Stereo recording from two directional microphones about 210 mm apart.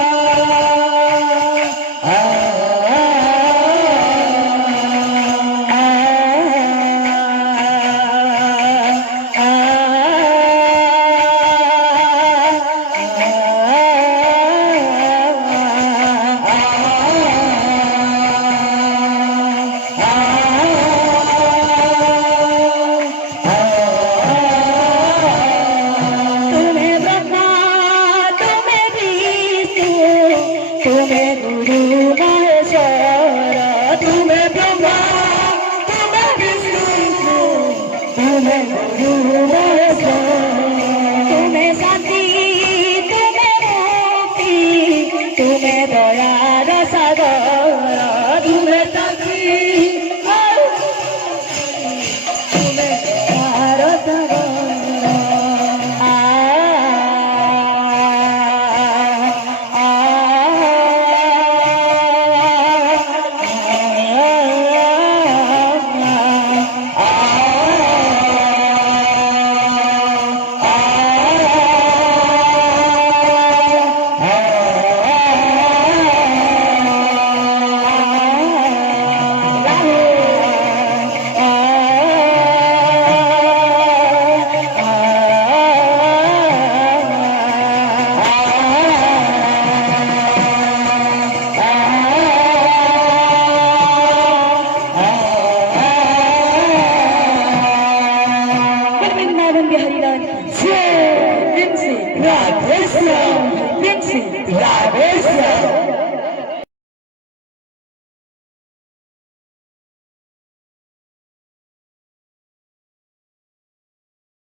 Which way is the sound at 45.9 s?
35° right (ahead or behind).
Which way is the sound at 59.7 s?
30° right (ahead or behind).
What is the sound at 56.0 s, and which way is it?
Music, 35° right (ahead or behind).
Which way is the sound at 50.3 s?
35° right (ahead or behind).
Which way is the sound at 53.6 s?
40° right (ahead or behind).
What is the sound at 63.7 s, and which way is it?
Music, 30° right (ahead or behind).